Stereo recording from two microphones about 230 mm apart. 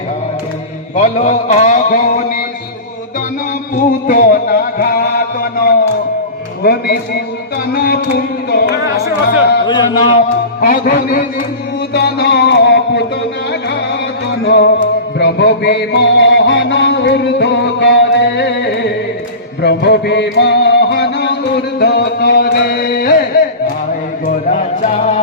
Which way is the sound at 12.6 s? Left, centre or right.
Left.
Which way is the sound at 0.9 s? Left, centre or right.
Left.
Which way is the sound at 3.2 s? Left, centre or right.
Left.